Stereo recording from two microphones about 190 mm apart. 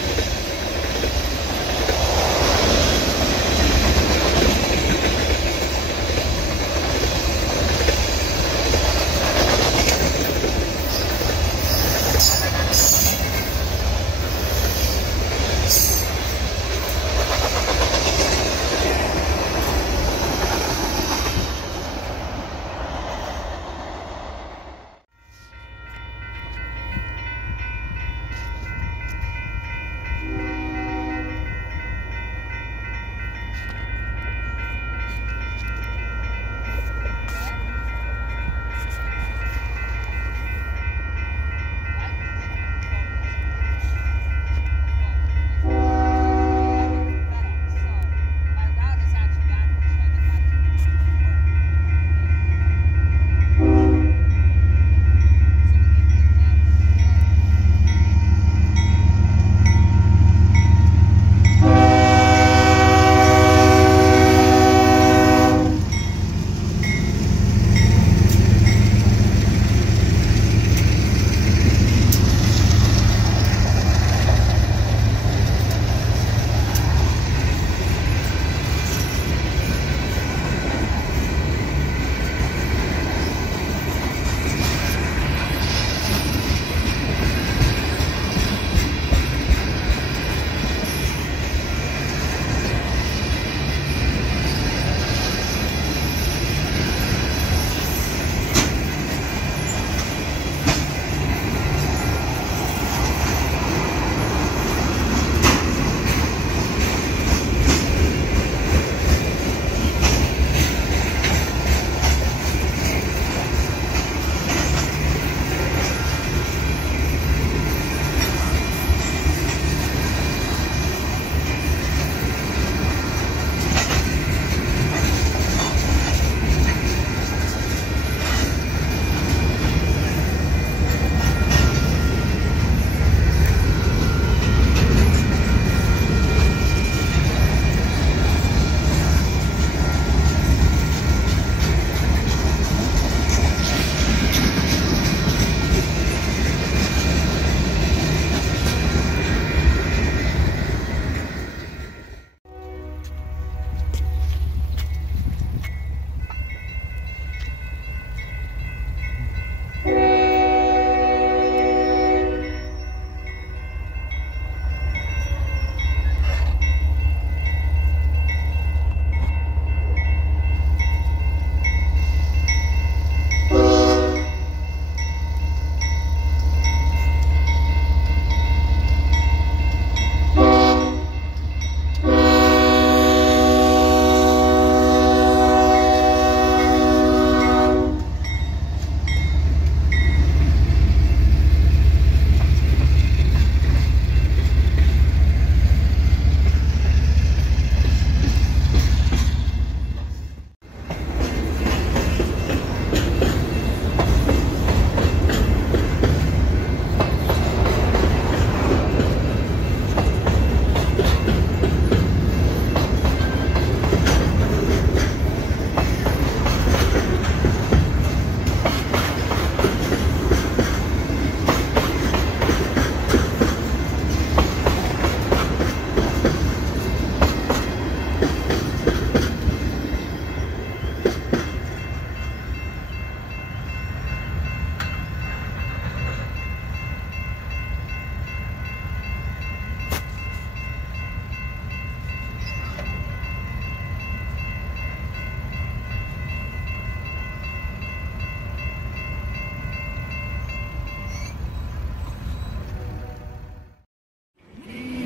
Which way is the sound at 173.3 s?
15° right (ahead or behind).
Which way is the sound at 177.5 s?
25° right (ahead or behind).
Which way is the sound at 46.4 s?
20° right (ahead or behind).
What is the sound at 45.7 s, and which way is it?
Train, 20° right (ahead or behind).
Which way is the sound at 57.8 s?
10° right (ahead or behind).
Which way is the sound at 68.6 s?
60° left (ahead or behind).